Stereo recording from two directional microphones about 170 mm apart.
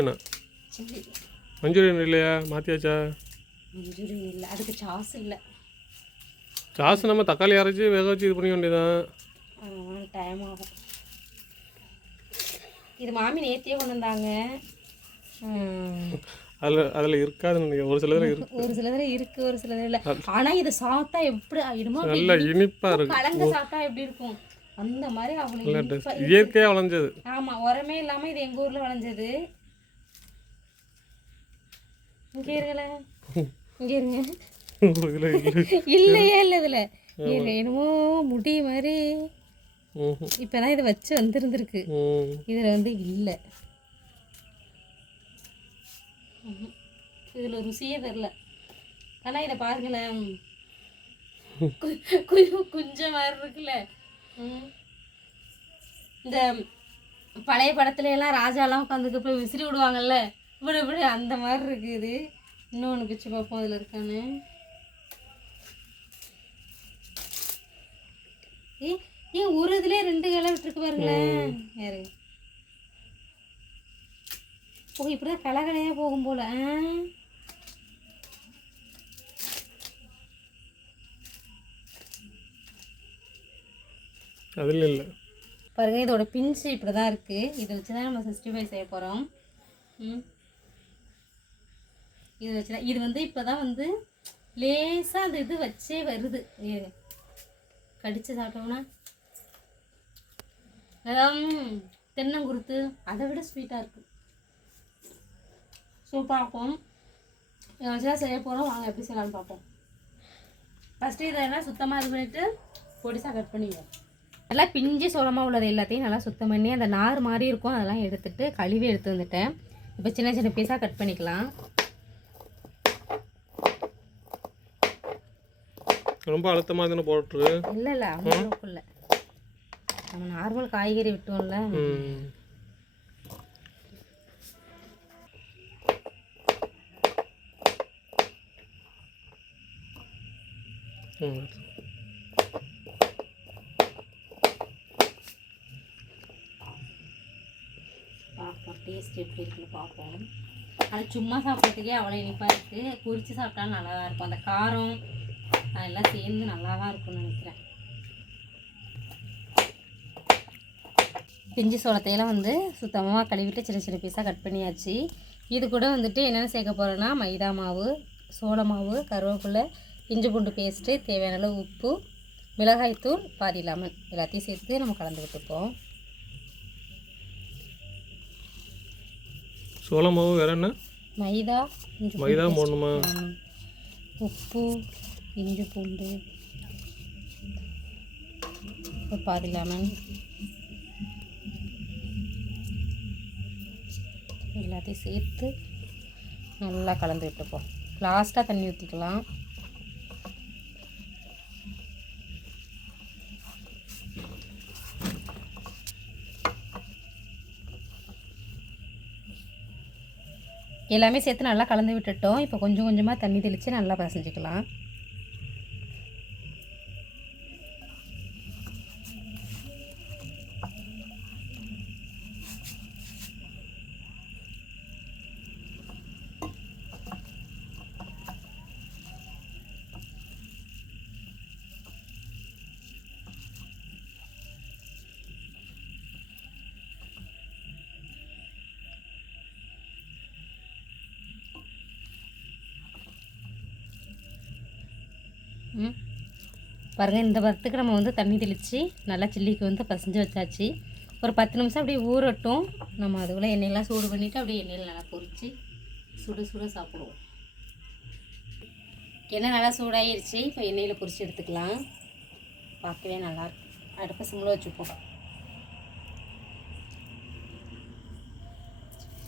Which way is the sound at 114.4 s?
15° right (ahead or behind).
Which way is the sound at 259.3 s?
45° right (ahead or behind).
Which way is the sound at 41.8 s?
5° right (ahead or behind).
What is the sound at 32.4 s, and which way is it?
Speech, 5° right (ahead or behind).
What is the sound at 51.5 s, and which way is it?
A woman's voice, centre (ahead or behind).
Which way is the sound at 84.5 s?
5° right (ahead or behind).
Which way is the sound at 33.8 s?
15° right (ahead or behind).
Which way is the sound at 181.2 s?
30° right (ahead or behind).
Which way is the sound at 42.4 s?
50° right (ahead or behind).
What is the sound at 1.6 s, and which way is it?
Speech, 5° right (ahead or behind).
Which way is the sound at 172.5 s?
25° right (ahead or behind).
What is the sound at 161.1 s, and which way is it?
Speech, 20° right (ahead or behind).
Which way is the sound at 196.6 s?
20° right (ahead or behind).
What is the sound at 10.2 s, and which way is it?
Speech, centre (ahead or behind).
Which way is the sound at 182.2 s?
Centre (ahead or behind).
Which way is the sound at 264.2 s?
40° right (ahead or behind).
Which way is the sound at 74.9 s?
Centre (ahead or behind).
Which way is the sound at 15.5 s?
15° right (ahead or behind).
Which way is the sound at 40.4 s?
65° right (ahead or behind).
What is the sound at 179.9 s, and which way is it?
Speech, centre (ahead or behind).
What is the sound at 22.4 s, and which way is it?
Speech, 10° right (ahead or behind).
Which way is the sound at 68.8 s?
10° right (ahead or behind).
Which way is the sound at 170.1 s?
30° right (ahead or behind).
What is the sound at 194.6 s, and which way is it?
Speech, 20° right (ahead or behind).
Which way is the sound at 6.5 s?
5° right (ahead or behind).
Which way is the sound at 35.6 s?
55° right (ahead or behind).